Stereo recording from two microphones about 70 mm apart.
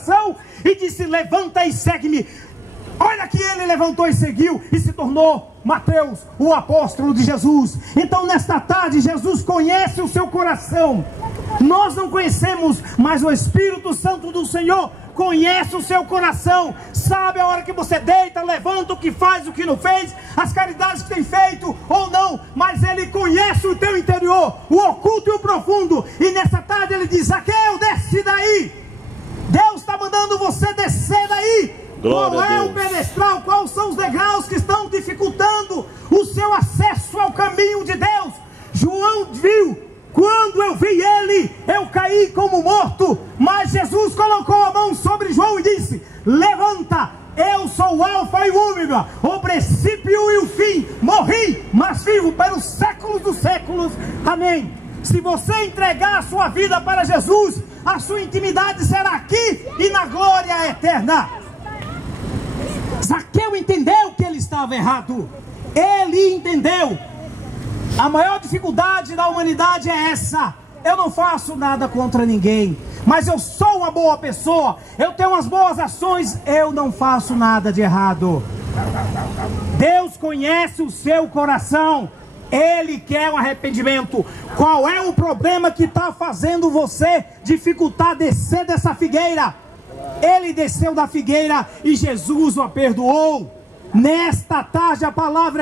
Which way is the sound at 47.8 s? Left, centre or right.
Left.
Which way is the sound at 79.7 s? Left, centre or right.
Left.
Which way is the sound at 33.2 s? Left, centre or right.
Left.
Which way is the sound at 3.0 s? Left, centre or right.
Left.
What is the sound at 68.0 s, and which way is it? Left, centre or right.
A man's voice, left.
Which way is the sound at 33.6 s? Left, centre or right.
Left.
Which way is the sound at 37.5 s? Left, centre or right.
Left.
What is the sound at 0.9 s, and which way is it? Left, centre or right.
A man's voice, centre.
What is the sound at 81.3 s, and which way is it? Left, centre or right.
A man's voice, left.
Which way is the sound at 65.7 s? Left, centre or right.
Left.